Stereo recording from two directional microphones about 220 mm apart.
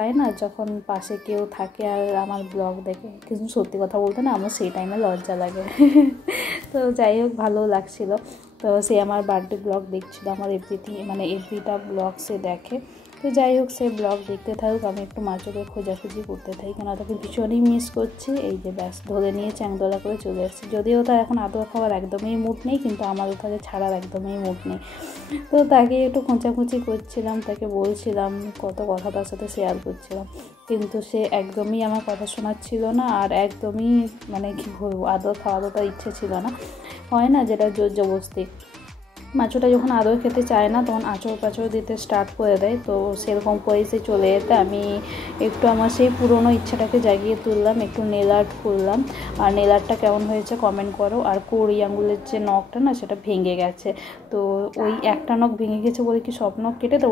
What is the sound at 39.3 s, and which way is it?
A woman's voice, centre (ahead or behind).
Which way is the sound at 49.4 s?
Centre (ahead or behind).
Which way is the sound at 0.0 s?
Centre (ahead or behind).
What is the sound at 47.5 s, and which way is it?
A woman's voice, centre (ahead or behind).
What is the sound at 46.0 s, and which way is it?
Speech, 30° left (ahead or behind).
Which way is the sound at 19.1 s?
Centre (ahead or behind).